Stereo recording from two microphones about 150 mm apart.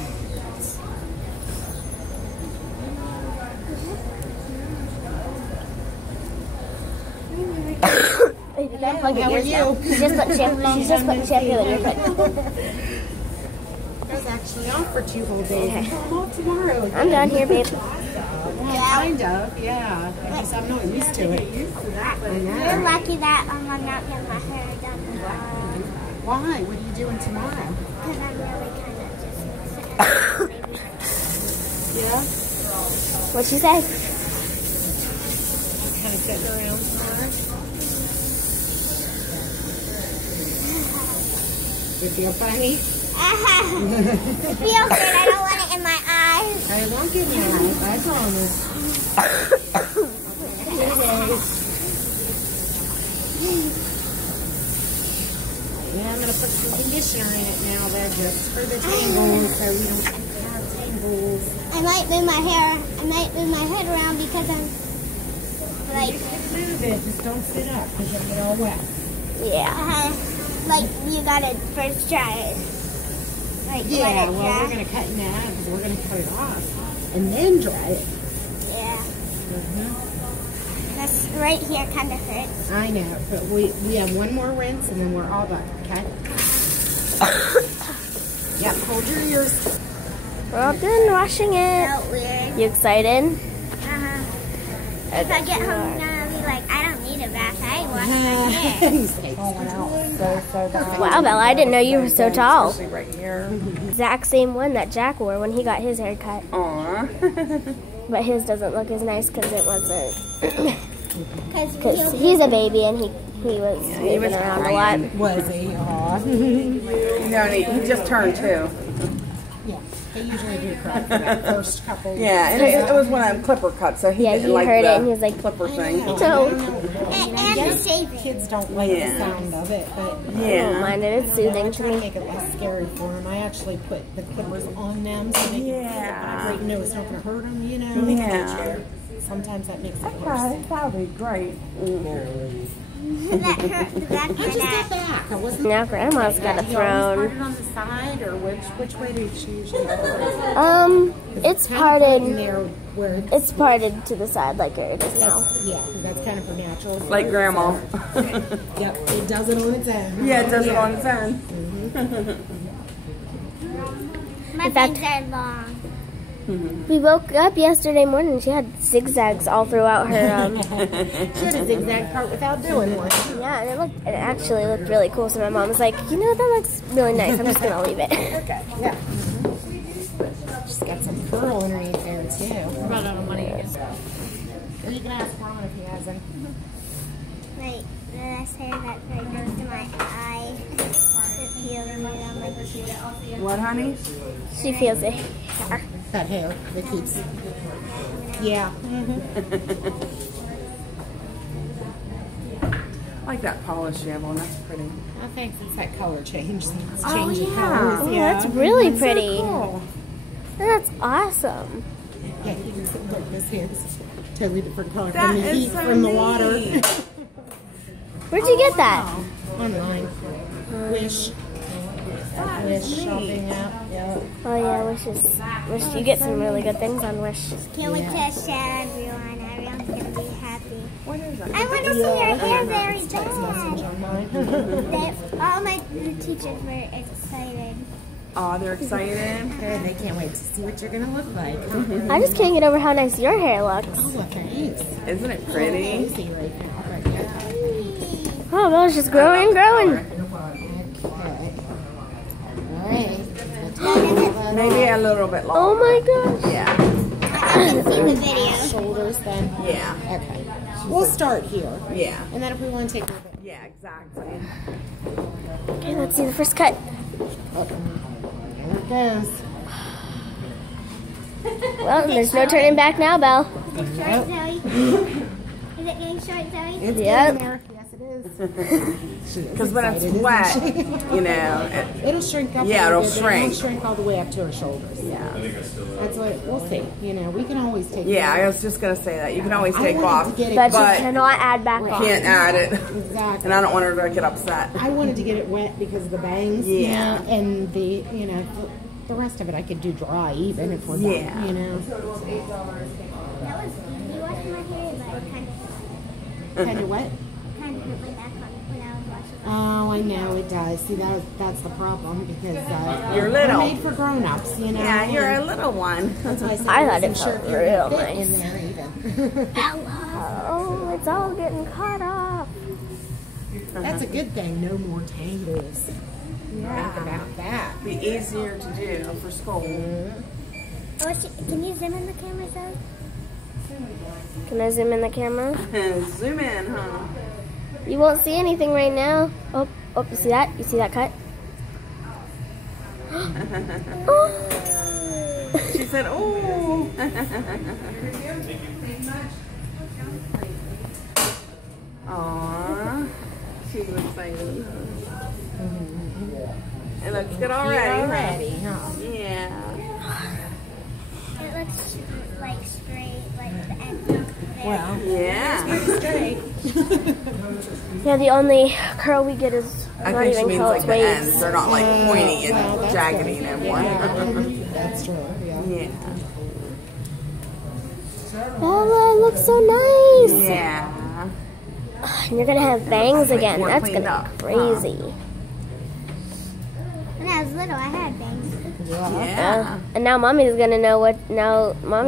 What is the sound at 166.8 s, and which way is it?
Speech, 20° right (ahead or behind).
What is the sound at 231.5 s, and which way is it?
Speech, 10° right (ahead or behind).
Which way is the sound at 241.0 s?
30° right (ahead or behind).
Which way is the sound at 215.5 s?
45° right (ahead or behind).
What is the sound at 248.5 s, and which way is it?
Speech, 5° right (ahead or behind).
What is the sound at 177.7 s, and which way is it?
Speech, 5° right (ahead or behind).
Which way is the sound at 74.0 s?
15° right (ahead or behind).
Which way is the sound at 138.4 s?
20° right (ahead or behind).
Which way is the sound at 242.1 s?
20° right (ahead or behind).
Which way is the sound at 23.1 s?
15° left (ahead or behind).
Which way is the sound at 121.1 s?
15° right (ahead or behind).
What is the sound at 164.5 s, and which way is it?
Speech, 10° right (ahead or behind).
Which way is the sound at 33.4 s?
20° right (ahead or behind).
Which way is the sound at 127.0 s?
15° right (ahead or behind).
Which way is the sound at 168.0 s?
25° right (ahead or behind).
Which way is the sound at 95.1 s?
10° right (ahead or behind).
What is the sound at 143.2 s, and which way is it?
A woman's voice, 25° right (ahead or behind).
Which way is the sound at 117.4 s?
10° right (ahead or behind).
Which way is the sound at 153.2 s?
30° right (ahead or behind).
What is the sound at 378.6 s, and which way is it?
Speech, 30° right (ahead or behind).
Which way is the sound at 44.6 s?
10° right (ahead or behind).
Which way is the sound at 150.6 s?
25° right (ahead or behind).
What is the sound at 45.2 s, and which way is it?
Children playing, 10° right (ahead or behind).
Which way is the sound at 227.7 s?
25° right (ahead or behind).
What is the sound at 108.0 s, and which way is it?
Speech, 15° right (ahead or behind).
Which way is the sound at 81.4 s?
15° right (ahead or behind).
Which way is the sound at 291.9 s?
10° left (ahead or behind).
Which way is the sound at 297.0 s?
50° right (ahead or behind).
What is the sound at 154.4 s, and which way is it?
A woman's voice, 20° right (ahead or behind).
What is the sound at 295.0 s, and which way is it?
Speech, 55° right (ahead or behind).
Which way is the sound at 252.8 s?
30° right (ahead or behind).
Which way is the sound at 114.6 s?
Centre (ahead or behind).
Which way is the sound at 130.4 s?
10° right (ahead or behind).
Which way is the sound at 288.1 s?
10° left (ahead or behind).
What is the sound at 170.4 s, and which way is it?
A woman's voice, 30° right (ahead or behind).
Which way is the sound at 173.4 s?
10° right (ahead or behind).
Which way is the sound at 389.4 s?
5° right (ahead or behind).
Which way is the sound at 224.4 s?
10° right (ahead or behind).